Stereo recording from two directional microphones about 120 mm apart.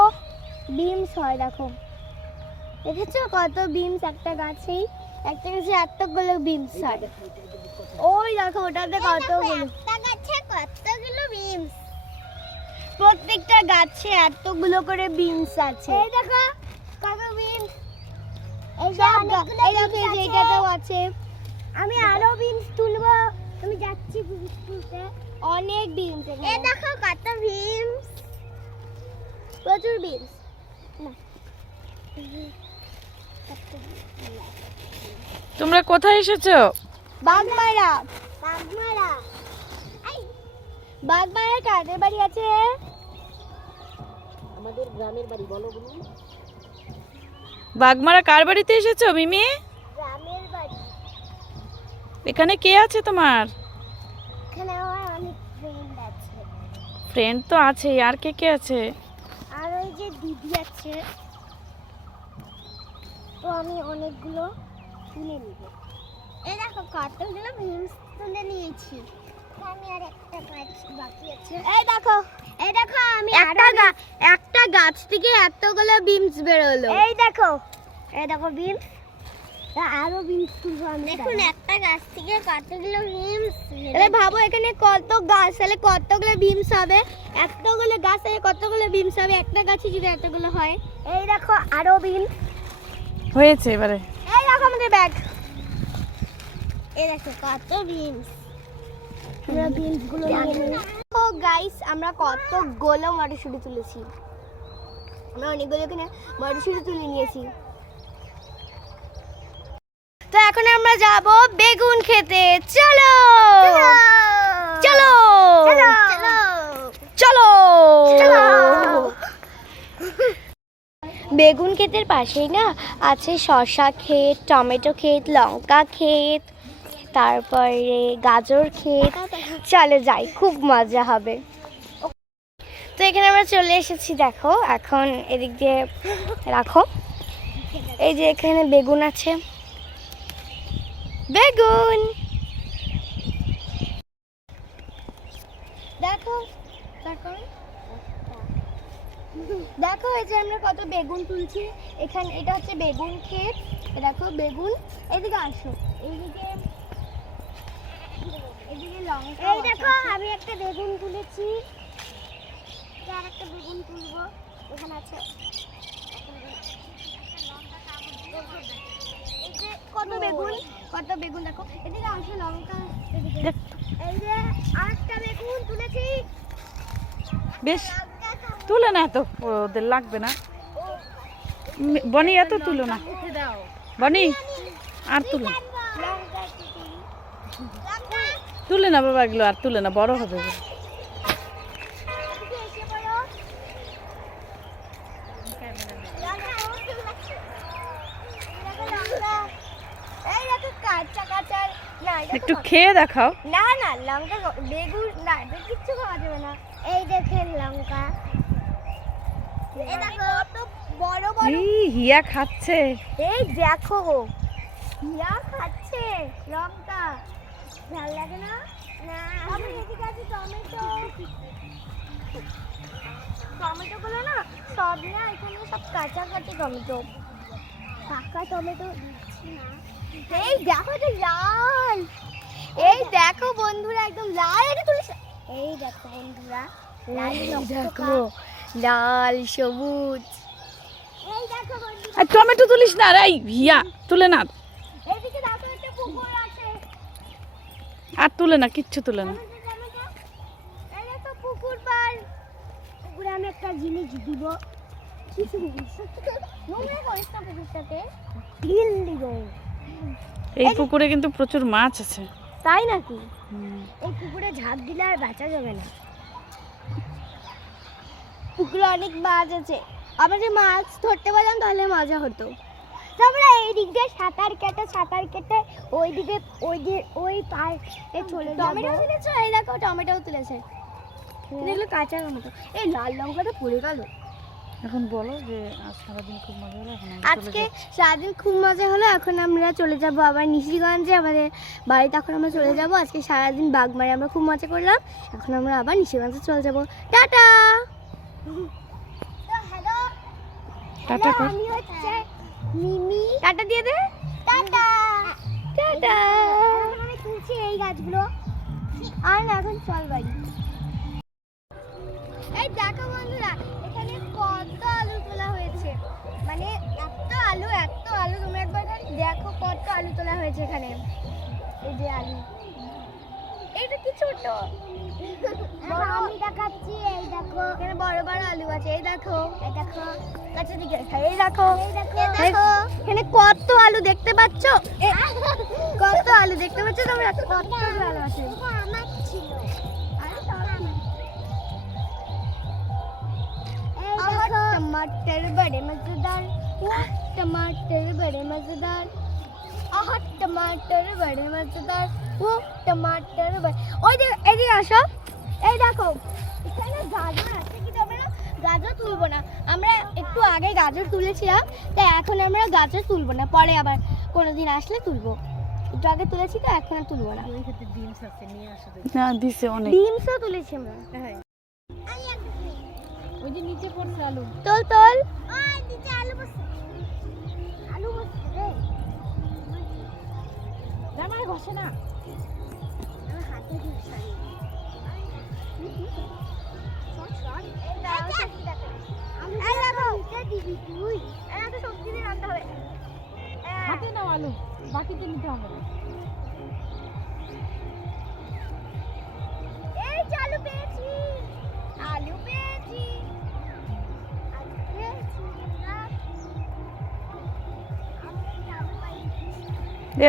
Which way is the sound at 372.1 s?
30° left (ahead or behind).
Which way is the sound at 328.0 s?
25° left (ahead or behind).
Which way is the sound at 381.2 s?
35° left (ahead or behind).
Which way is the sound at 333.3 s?
25° left (ahead or behind).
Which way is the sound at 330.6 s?
25° left (ahead or behind).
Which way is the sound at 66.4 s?
10° left (ahead or behind).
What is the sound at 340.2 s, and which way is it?
Music, 25° left (ahead or behind).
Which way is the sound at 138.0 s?
Centre (ahead or behind).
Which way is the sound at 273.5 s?
10° right (ahead or behind).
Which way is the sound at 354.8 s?
10° left (ahead or behind).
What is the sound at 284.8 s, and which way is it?
A child's voice, 15° left (ahead or behind).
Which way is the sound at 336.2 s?
25° left (ahead or behind).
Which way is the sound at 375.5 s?
15° left (ahead or behind).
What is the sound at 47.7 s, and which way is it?
Speech, 5° left (ahead or behind).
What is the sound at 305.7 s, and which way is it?
Speech, 50° right (ahead or behind).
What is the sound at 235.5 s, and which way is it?
Speech, 40° left (ahead or behind).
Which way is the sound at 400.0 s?
10° left (ahead or behind).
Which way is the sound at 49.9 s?
30° left (ahead or behind).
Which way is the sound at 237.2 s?
20° left (ahead or behind).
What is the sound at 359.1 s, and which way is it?
Speech, 50° left (ahead or behind).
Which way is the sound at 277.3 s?
30° left (ahead or behind).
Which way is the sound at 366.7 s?
50° left (ahead or behind).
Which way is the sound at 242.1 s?
20° left (ahead or behind).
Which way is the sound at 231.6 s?
15° left (ahead or behind).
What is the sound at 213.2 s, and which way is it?
Speech, 15° left (ahead or behind).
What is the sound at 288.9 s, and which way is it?
Speech, 25° left (ahead or behind).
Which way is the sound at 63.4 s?
15° left (ahead or behind).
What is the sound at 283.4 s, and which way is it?
Speech, 10° right (ahead or behind).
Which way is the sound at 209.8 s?
10° left (ahead or behind).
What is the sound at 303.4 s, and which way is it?
Speech, 5° right (ahead or behind).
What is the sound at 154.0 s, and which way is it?
A woman's voice, 35° left (ahead or behind).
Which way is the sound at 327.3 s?
20° left (ahead or behind).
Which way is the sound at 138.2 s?
20° left (ahead or behind).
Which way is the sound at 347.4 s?
40° left (ahead or behind).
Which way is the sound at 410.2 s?
20° left (ahead or behind).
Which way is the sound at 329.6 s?
15° left (ahead or behind).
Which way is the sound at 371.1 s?
20° right (ahead or behind).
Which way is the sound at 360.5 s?
40° left (ahead or behind).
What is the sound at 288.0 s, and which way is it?
A woman's voice, 35° left (ahead or behind).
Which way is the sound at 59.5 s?
10° left (ahead or behind).